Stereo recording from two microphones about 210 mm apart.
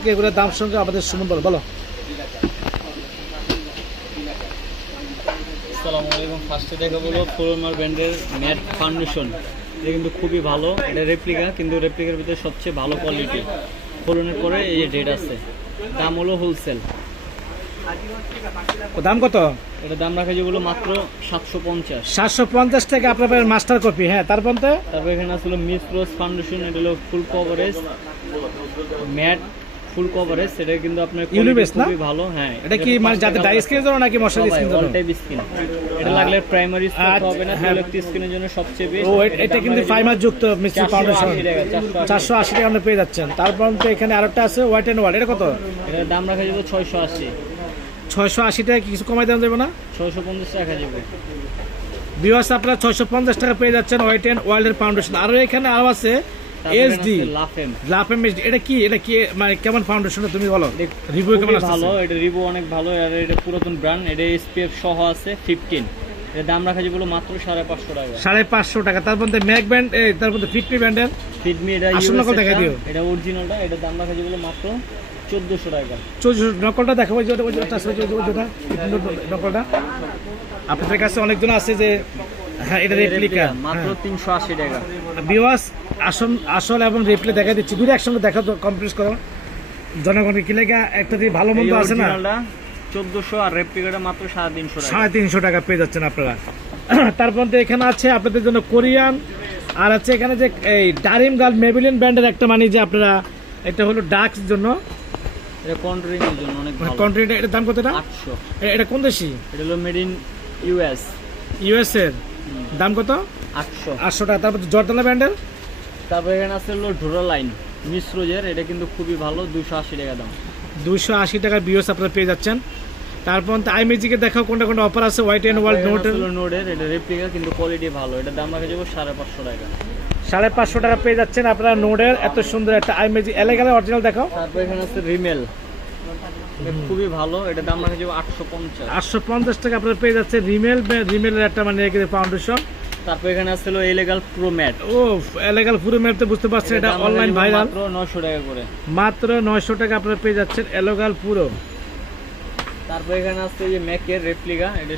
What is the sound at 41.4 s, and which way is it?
Speech, 40° right (ahead or behind).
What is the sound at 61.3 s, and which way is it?
Speech, 20° right (ahead or behind).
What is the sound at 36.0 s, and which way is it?
Speech, 35° right (ahead or behind).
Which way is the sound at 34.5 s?
45° right (ahead or behind).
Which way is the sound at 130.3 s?
5° right (ahead or behind).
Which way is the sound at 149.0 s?
5° right (ahead or behind).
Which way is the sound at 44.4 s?
20° right (ahead or behind).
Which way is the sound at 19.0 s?
10° right (ahead or behind).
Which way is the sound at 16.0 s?
45° right (ahead or behind).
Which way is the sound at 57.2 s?
40° right (ahead or behind).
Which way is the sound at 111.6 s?
15° right (ahead or behind).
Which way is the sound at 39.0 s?
15° right (ahead or behind).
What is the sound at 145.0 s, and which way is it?
Speech, 10° right (ahead or behind).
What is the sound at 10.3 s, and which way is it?
Speech, 35° right (ahead or behind).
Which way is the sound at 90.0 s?
15° right (ahead or behind).